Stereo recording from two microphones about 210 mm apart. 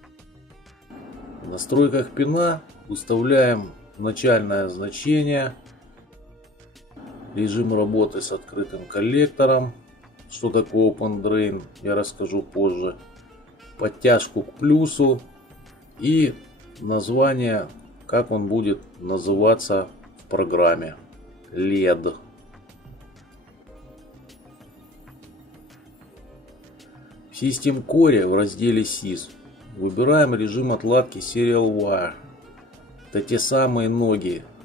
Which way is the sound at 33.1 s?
40° left (ahead or behind).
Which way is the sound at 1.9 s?
40° left (ahead or behind).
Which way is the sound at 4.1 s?
40° left (ahead or behind).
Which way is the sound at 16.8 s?
40° left (ahead or behind).